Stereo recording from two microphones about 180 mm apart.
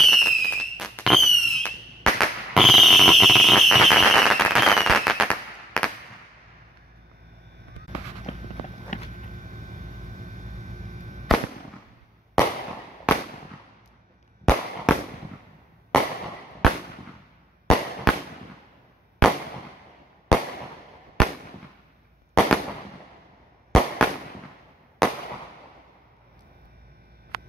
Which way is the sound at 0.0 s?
Centre (ahead or behind).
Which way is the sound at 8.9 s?
45° left (ahead or behind).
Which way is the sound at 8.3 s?
35° left (ahead or behind).